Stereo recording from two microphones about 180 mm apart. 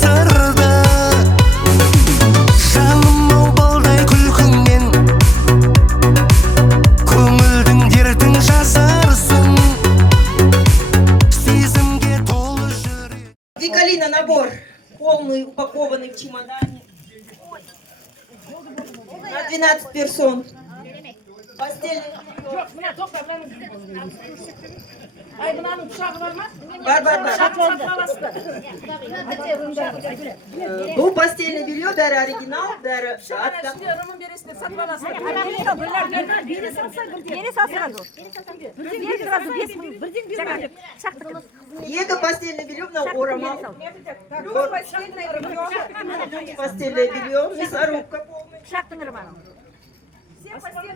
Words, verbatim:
жатырды. Жаным ау балдай күлкіңнен көңілдің дертің жазарсың. Сезімге толы жүрек. Викалина, набор полный, упакованный в чемодане. На двенадцать персон. Постельный бар, бар, бар. Bu постельный белье, бәрі оригинал, бәрі атта. Екі постельный белье, мынау орамал. Постельное белье, мясорубка полная.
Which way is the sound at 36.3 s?
50° left (ahead or behind).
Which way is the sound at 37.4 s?
25° right (ahead or behind).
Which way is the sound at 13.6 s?
55° left (ahead or behind).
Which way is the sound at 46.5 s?
15° left (ahead or behind).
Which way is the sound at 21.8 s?
55° left (ahead or behind).